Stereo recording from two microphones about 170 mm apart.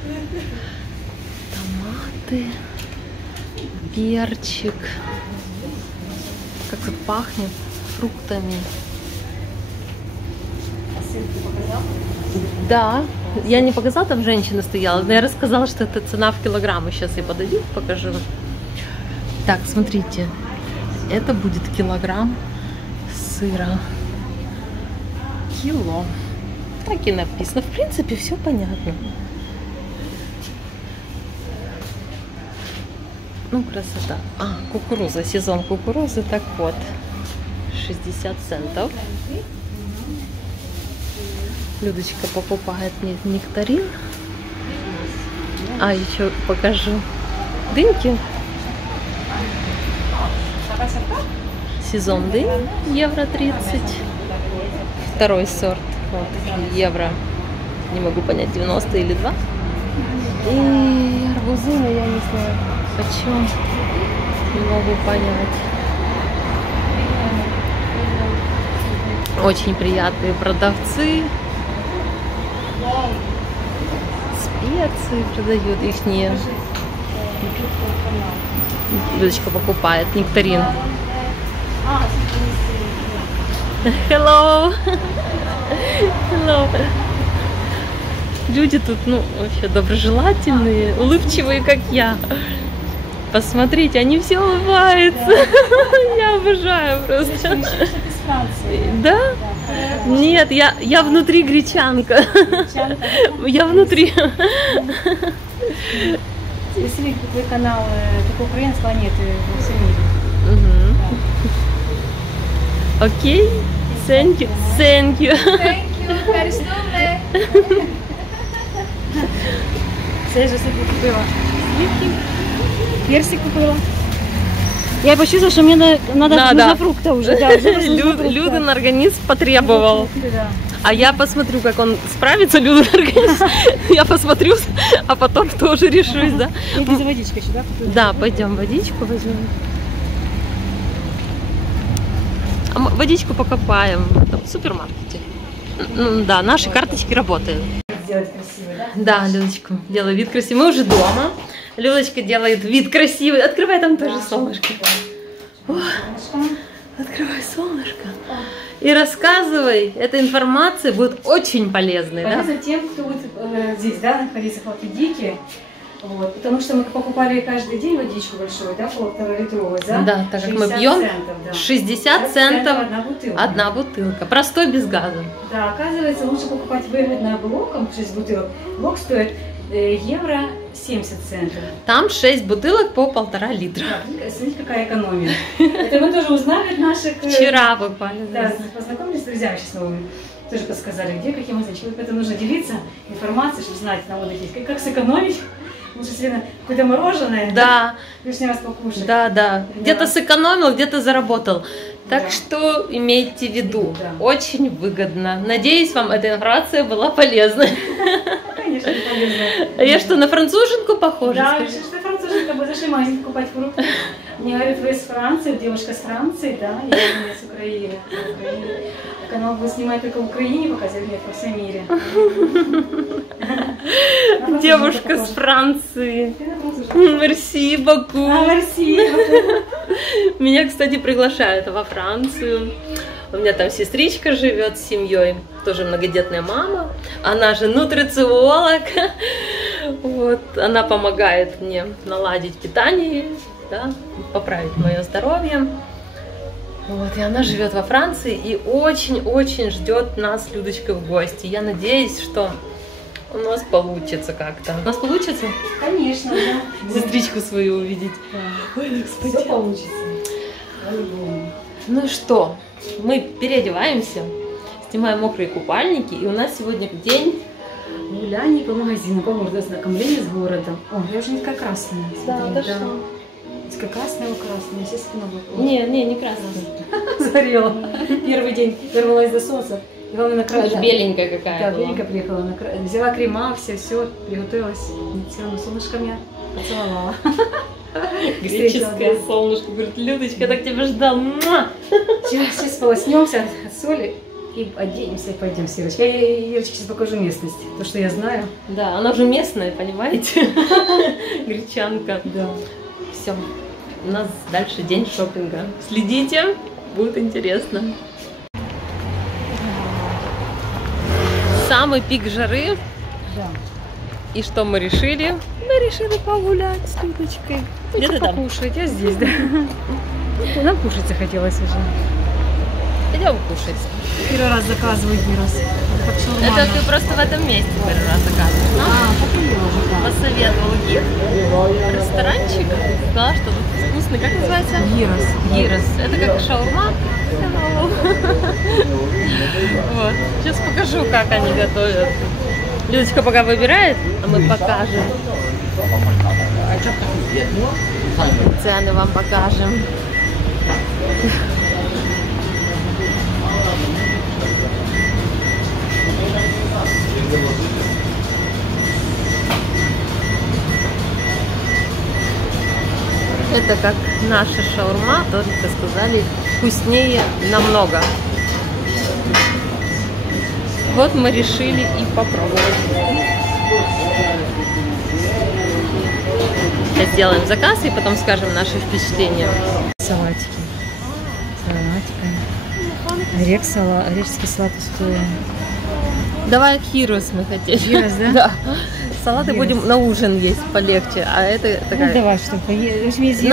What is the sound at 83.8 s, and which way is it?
A woman's voice, 5° right (ahead or behind).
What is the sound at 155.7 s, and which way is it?
A woman's voice, 5° right (ahead or behind).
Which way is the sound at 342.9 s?
10° left (ahead or behind).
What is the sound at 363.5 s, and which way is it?
Speech, 15° right (ahead or behind).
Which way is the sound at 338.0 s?
15° left (ahead or behind).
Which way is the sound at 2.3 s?
5° right (ahead or behind).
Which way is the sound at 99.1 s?
Centre (ahead or behind).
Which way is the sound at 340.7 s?
5° left (ahead or behind).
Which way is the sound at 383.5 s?
55° right (ahead or behind).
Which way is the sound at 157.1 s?
10° right (ahead or behind).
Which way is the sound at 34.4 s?
Centre (ahead or behind).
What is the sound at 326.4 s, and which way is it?
Speech, 10° left (ahead or behind).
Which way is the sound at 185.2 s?
Centre (ahead or behind).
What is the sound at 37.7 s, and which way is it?
Speech, centre (ahead or behind).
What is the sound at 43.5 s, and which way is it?
Speech, 5° right (ahead or behind).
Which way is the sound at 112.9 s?
Centre (ahead or behind).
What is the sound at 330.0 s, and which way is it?
Speech, 10° left (ahead or behind).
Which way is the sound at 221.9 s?
Centre (ahead or behind).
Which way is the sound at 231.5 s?
5° right (ahead or behind).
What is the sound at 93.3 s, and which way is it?
A woman's voice, centre (ahead or behind).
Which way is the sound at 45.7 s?
5° right (ahead or behind).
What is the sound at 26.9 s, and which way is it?
Speech, 5° right (ahead or behind).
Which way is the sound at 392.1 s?
45° right (ahead or behind).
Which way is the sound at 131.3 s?
15° right (ahead or behind).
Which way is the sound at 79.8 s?
Centre (ahead or behind).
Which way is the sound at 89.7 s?
Centre (ahead or behind).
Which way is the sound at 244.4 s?
5° right (ahead or behind).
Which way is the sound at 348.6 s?
20° right (ahead or behind).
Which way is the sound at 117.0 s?
Centre (ahead or behind).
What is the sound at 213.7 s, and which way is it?
Speech, centre (ahead or behind).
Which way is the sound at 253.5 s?
Centre (ahead or behind).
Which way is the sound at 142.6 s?
Centre (ahead or behind).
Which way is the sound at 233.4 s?
5° right (ahead or behind).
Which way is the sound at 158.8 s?
10° right (ahead or behind).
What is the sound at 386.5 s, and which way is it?
Speech, 25° right (ahead or behind).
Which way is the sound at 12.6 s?
10° left (ahead or behind).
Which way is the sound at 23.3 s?
Centre (ahead or behind).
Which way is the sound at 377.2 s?
Centre (ahead or behind).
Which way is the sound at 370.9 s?
5° right (ahead or behind).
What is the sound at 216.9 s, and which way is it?
Speech, centre (ahead or behind).